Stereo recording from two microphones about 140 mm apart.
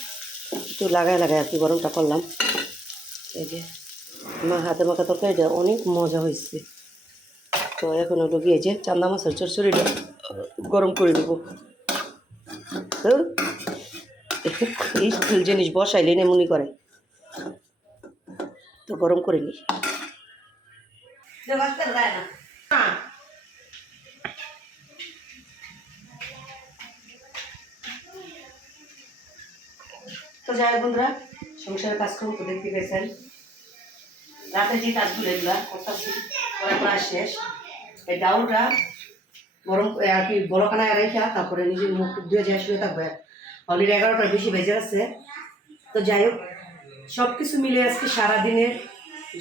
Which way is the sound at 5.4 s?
20° right (ahead or behind).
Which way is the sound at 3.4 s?
Centre (ahead or behind).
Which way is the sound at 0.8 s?
5° left (ahead or behind).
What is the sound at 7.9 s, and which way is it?
Speech, 5° left (ahead or behind).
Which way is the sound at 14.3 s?
Centre (ahead or behind).